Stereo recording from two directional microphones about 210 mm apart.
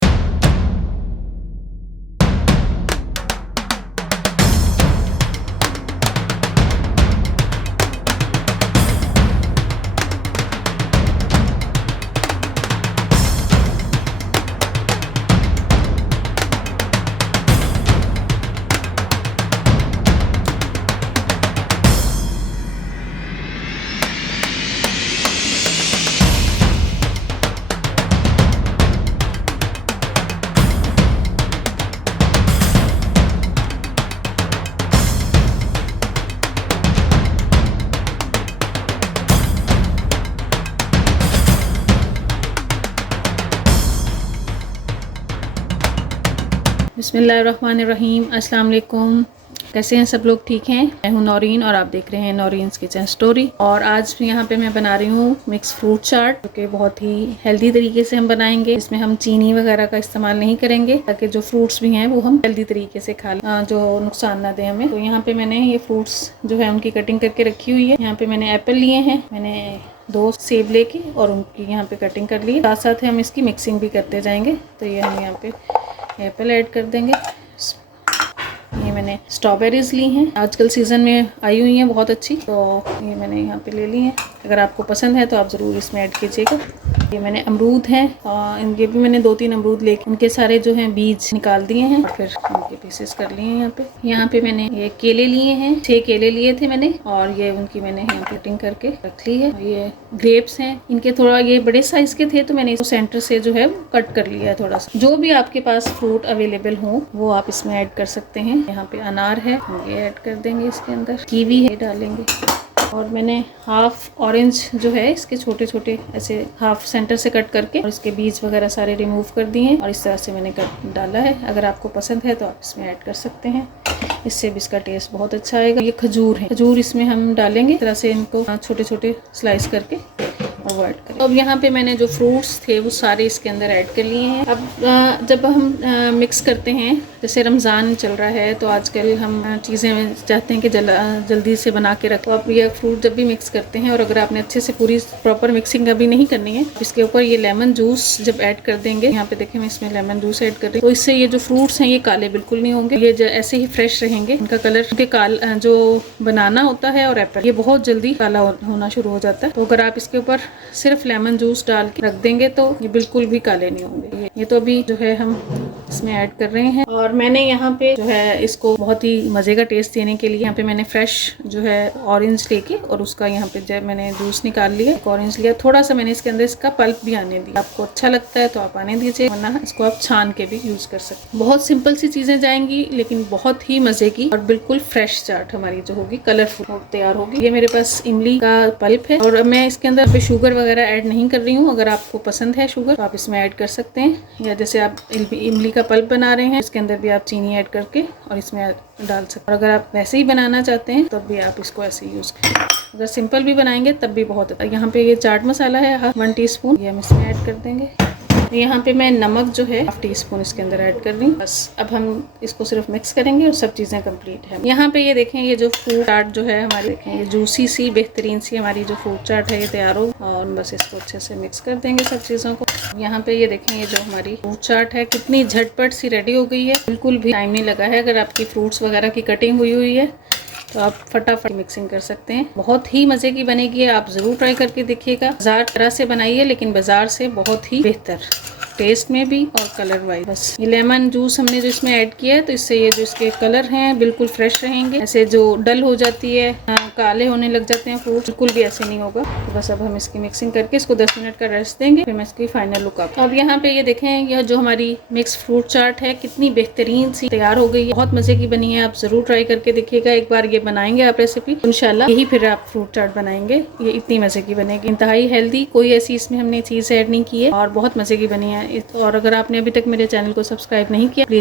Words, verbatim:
बिस्मिल्लाहिर्रहमानिर्रहीम। अस्सलाम वालेकुम। कैसे हैं सब लोग? ठीक हैं। मैं हूं नौरीन और आप देख रहे हैं नौरीन्स किचन स्टोरी। और आज यहाँ पे मैं बना रही हूँ मिक्स फ्रूट चाट, जो कि बहुत ही हेल्दी तरीके से हम बनाएंगे। इसमें हम चीनी वगैरह का इस्तेमाल नहीं करेंगे, ताकि जो फ्रूट्स भी हैं वो हम हेल्दी तरीके से खा लें, जो नुकसान ना दे हमें। तो यहाँ पे मैंने ये फ्रूट्स जो है उनकी कटिंग करके रखी हुई है। यहाँ पे मैंने एप्पल लिए हैं, मैंने दो सेब लेके और उनकी यहाँ पे कटिंग कर ली। साथ साथ हम इसकी मिक्सिंग भी करते जाएंगे। तो ये हम यहाँ पे एप्पल ऐड कर देंगे। ये मैंने स्ट्रॉबेरीज ली हैं, आजकल सीज़न में आई हुई हैं बहुत अच्छी, तो ये मैंने यहाँ पे ले ली हैं। अगर आपको पसंद है तो आप ज़रूर इसमें ऐड कीजिएगा। ये मैंने अमरूद हैं, और इनके भी मैंने दो तीन अमरूद लेके उनके सारे जो हैं बीज निकाल दिए हैं और फिर उनके पीसेस कर लिए हैं। यहाँ पे यहाँ पे मैंने ये केले लिए हैं, छः केले लिए थे मैंने, और ये उनकी मैंने यहाँ कटिंग करके रख ली है। ये ग्रेप्स हैं, इनके थोड़ा ये बड़े साइज़ के थे, तो मैंने इसको सेंटर से जो है कट कर लिया है थोड़ा सा। जो भी आपके पास फ्रूट अवेलेबल हो वो आप इसमें ऐड कर सकते हैं। यहाँ पे अनार है, ये ऐड कर देंगे इसके अंदर। कीवी है, डालेंगे। और मैंने हाफ ऑरेंज जो है इसके छोटे छोटे ऐसे हाफ सेंटर से कट करके और इसके बीज वगैरह सारे रिमूव कर दिए हैं, और इस तरह से मैंने कट डाला है। अगर आपको पसंद है तो आप इसमें ऐड कर सकते हैं, इससे भी इसका टेस्ट बहुत अच्छा आएगा। ये खजूर है, खजूर इसमें हम डालेंगे। इस तरह से इनको छोटे छोटे स्लाइस करके और वो ऐड करें। तो अब यहाँ पे मैंने जो फ्रूट्स थे वो सारे इसके अंदर ऐड कर लिए हैं। अब जब हम मिक्स करते हैं, जैसे रमज़ान चल रहा है तो आजकल हम चीज़ें चाहते हैं कि जल, जल्दी से बना के रखें। तो आप ये फ्रूट जब भी मिक्स करते हैं, और अगर आपने अच्छे से पूरी प्रॉपर मिक्सिंग अभी नहीं करनी है, इसके ऊपर ये लेमन जूस जब ऐड कर देंगे, यहाँ पे देखें मैं इसमें लेमन जूस ऐड कर रही हूँ, तो इससे ये जो फ्रूट्स हैं ये काले बिल्कुल नहीं होंगे, ये ऐसे ही फ्रेश रहेंगे। इनका कलर, क्योंकि काल जो बनाना होता है और एप्पल ये बहुत जल्दी काला होना शुरू हो जाता है। तो अगर आप इसके ऊपर सिर्फ लेमन जूस डाल के रख देंगे तो ये बिल्कुल भी काले नहीं होंगे। ये तो अभी जो है हम इसमें ऐड कर रहे हैं। और मैंने यहाँ पे जो है इसको बहुत ही मज़े का टेस्ट देने के लिए यहाँ पे मैंने फ्रेश जो है ऑरेंज लेके और उसका यहाँ पे जब मैंने जूस निकाल लिया, एक ऑरेंज लिया, थोड़ा सा मैंने इसके अंदर इसका पल्प भी आने दिया। आपको अच्छा लगता है तो आप आने दीजिए, वरना इसको आप छान के भी यूज़ कर सकते हैं। बहुत सिंपल सी चीज़ें जाएंगी, लेकिन बहुत ही मज़े की और बिल्कुल फ्रेश चाट हमारी जो होगी कलरफुल तैयार होगी। ये मेरे पास इमली का पल्प है, और मैं इसके अंदर पे शुगर वगैरह ऐड नहीं कर रही हूँ। अगर आपको पसंद है शुगर तो आप इसमें ऐड कर सकते हैं, या जैसे आप इमली का पल्प बना रहे हैं इसके अंदर भी आप चीनी ऐड करके और इसमें डाल सकते हैं। और अगर आप वैसे ही बनाना चाहते हैं तब भी आप इसको ऐसे ही यूज़ करें। अगर सिंपल भी बनाएंगे तब भी बहुत अच्छा। यहाँ पे ये चाट मसाला है वन टी स्पून, ये हम इसमें ऐड कर देंगे। यहाँ पे मैं नमक जो है हाफ टी स्पून इसके अंदर ऐड कर रही हूँ। बस अब हम इसको सिर्फ मिक्स करेंगे और सब चीज़ें कंप्लीट है। यहाँ पे ये देखें, ये जो फ्रूट चाट जो है हमारी, देखें ये जूसी सी बेहतरीन सी हमारी जो फ्रूट चाट है ये तैयार हो। और बस इसको अच्छे से मिक्स कर देंगे सब चीज़ों को। यहाँ पे ये देखें, ये जो हमारी फ्रूट चाट है कितनी झटपट सी रेडी हो गई है, बिल्कुल भी टाइम नहीं लगा है। अगर आपकी फ्रूट्स वगैरह की कटिंग हुई हुई है तो आप फटाफट मिक्सिंग कर सकते हैं। बहुत ही मज़े की बनेगी, आप ज़रूर ट्राई करके देखिएगा। बाजार तरह से बनाइए, लेकिन बाजार से बहुत ही बेहतर टेस्ट में भी और कलर वाइज। बस ये लेमन जूस हमने जो इसमें ऐड किया है, तो इससे ये जो इसके कलर हैं बिल्कुल फ्रेश रहेंगे। ऐसे जो डल हो जाती है, काले होने लग जाते हैं फ्रूट, बिल्कुल भी ऐसे नहीं होगा। तो बस अब हम इसकी मिक्सिंग करके इसको दस मिनट का रेस्ट देंगे, फिर मैं इसकी फाइनल लुक आप। अब यहाँ पे ये देखें, यह जो हमारी मिक्स फ्रूट चाट है कितनी बेहतरीन सी तैयार हो गई है, बहुत मजे की बनी है। आप जरूर ट्राई करके देखिएगा। एक बार ये बनाएंगे आप रेसिपी, इंशाल्लाह यही फिर आप फ्रूट चाट बनाएंगे। ये इतनी मजे की बनेगी, इंतहाई हेल्दी, कोई ऐसी इसमें हमने चीज़ ऐड नहीं की है और बहुत मजे की बनी है। और अगर आपने अभी तक मेरे चैनल को सब्सक्राइब नहीं किया,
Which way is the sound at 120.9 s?
45° right (ahead or behind).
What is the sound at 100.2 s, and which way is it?
Speech, 50° right (ahead or behind).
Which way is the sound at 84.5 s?
45° right (ahead or behind).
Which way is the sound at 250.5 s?
40° right (ahead or behind).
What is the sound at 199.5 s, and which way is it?
Speech, 50° right (ahead or behind).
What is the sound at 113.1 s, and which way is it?
Speech, 30° right (ahead or behind).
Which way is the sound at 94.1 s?
45° right (ahead or behind).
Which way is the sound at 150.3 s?
45° right (ahead or behind).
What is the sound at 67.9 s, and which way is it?
Speech, 45° right (ahead or behind).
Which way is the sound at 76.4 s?
45° right (ahead or behind).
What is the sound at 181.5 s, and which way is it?
Speech, 40° right (ahead or behind).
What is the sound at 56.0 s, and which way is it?
Speech, 45° right (ahead or behind).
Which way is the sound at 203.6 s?
45° right (ahead or behind).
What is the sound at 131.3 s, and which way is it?
Speech, 45° right (ahead or behind).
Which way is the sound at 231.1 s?
45° right (ahead or behind).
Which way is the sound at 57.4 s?
40° right (ahead or behind).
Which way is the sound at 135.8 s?
40° right (ahead or behind).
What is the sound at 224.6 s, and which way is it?
A woman's voice, 45° right (ahead or behind).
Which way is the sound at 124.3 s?
40° right (ahead or behind).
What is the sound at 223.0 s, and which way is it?
A woman's voice, 45° right (ahead or behind).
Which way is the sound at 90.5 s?
40° right (ahead or behind).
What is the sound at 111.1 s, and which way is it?
Speech, 40° right (ahead or behind).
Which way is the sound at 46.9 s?
40° right (ahead or behind).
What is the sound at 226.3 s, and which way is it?
Speech, 50° right (ahead or behind).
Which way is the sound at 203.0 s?
45° right (ahead or behind).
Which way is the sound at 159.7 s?
50° right (ahead or behind).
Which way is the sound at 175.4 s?
50° right (ahead or behind).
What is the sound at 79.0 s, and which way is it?
Speech, 40° right (ahead or behind).